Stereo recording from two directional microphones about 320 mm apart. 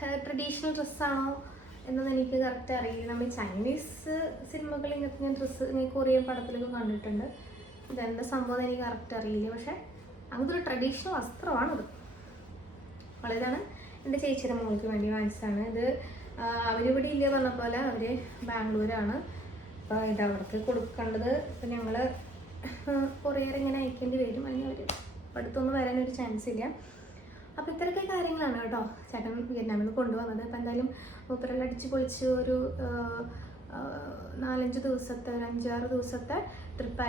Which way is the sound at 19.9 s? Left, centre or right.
Centre.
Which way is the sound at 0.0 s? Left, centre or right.
Centre.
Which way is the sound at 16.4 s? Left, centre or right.
Centre.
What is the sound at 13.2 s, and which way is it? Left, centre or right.
A woman's voice, centre.